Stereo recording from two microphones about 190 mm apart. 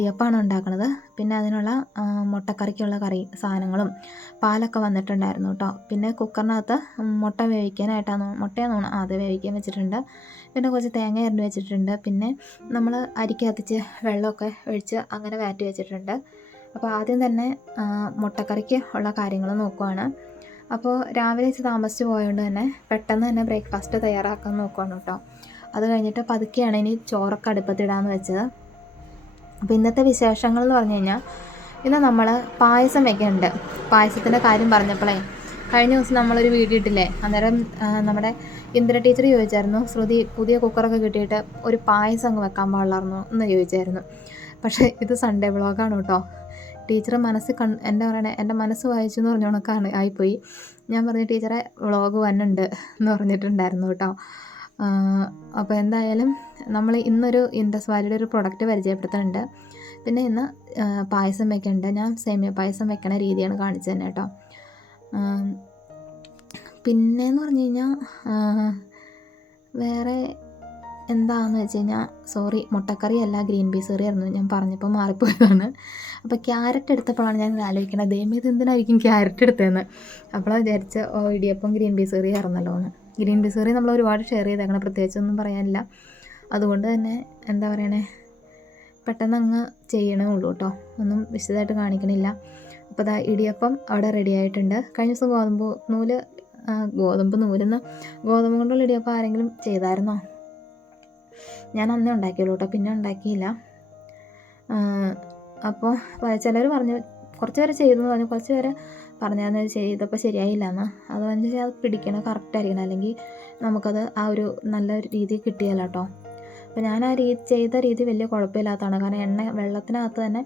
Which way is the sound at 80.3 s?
15° left (ahead or behind).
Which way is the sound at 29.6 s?
15° left (ahead or behind).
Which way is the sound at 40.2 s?
20° left (ahead or behind).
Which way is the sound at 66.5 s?
15° left (ahead or behind).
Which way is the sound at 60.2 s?
20° left (ahead or behind).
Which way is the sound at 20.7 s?
15° left (ahead or behind).